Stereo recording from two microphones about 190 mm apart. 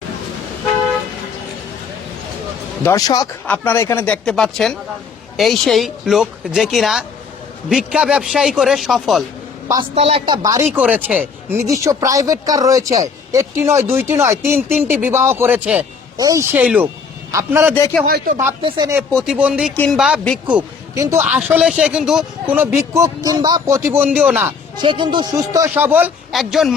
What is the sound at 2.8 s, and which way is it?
Speech, 20° left (ahead or behind).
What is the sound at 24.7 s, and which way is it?
Speech, 25° right (ahead or behind).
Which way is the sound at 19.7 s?
10° left (ahead or behind).